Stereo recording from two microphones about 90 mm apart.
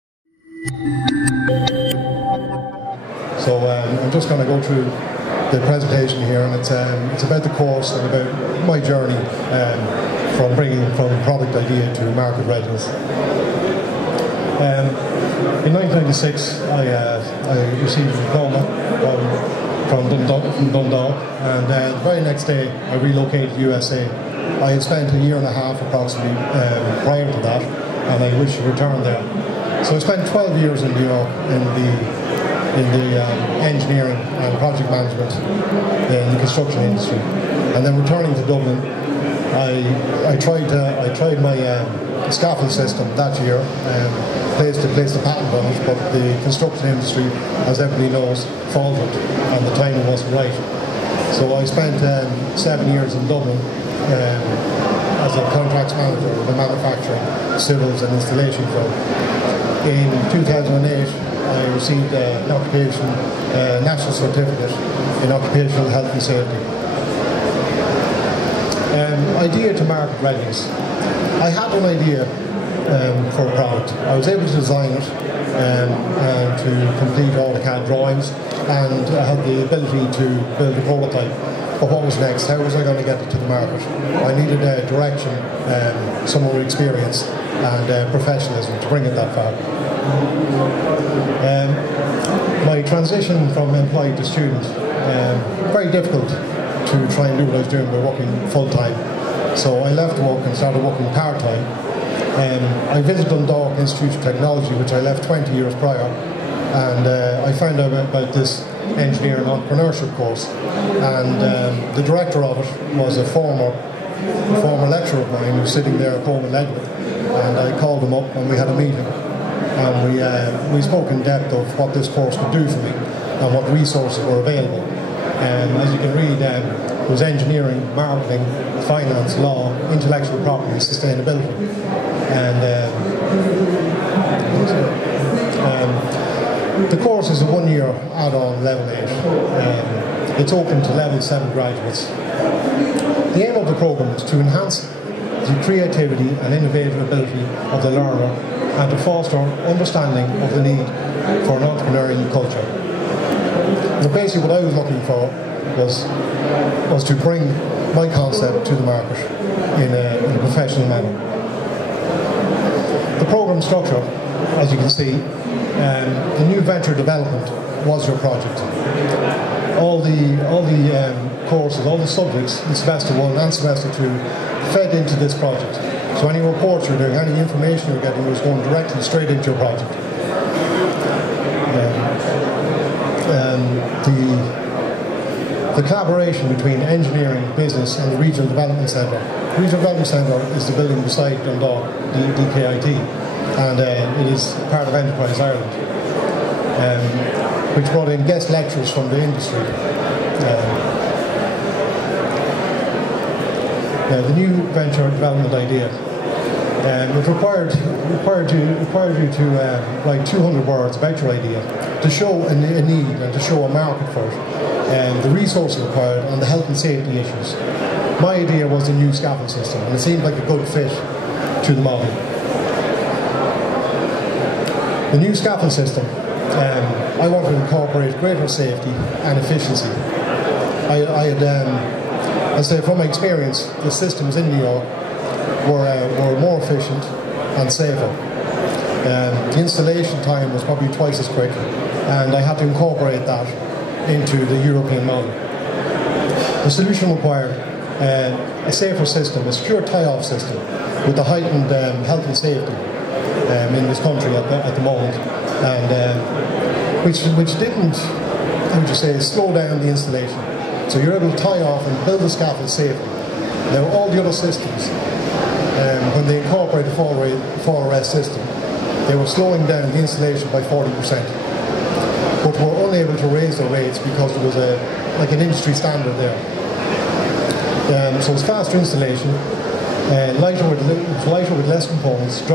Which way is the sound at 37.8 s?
55° left (ahead or behind).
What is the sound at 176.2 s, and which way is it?
Speech, 55° left (ahead or behind).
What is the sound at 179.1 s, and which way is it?
A man's voice, 55° left (ahead or behind).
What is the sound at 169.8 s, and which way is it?
A man's voice, 50° left (ahead or behind).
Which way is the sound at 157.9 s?
55° left (ahead or behind).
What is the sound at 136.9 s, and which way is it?
Speech, 55° left (ahead or behind).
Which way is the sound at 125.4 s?
50° left (ahead or behind).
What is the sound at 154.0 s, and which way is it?
A man's voice, 55° left (ahead or behind).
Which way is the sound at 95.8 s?
55° left (ahead or behind).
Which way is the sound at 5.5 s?
55° left (ahead or behind).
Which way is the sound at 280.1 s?
50° left (ahead or behind).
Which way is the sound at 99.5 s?
55° left (ahead or behind).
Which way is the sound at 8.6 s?
55° left (ahead or behind).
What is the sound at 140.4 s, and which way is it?
Speech, 55° left (ahead or behind).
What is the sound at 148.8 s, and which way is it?
Speech, 50° left (ahead or behind).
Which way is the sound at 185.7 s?
55° left (ahead or behind).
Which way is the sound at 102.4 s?
50° left (ahead or behind).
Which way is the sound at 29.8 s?
55° left (ahead or behind).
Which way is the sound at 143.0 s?
55° left (ahead or behind).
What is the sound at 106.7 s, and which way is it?
A man's voice, 55° left (ahead or behind).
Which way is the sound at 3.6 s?
55° left (ahead or behind).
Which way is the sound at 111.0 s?
55° left (ahead or behind).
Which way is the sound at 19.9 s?
55° left (ahead or behind).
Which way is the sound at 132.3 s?
50° left (ahead or behind).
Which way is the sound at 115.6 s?
55° left (ahead or behind).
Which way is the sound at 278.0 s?
55° left (ahead or behind).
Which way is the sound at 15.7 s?
55° left (ahead or behind).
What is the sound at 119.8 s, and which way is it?
Speech, 55° left (ahead or behind).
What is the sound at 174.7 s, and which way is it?
A man's voice, 55° left (ahead or behind).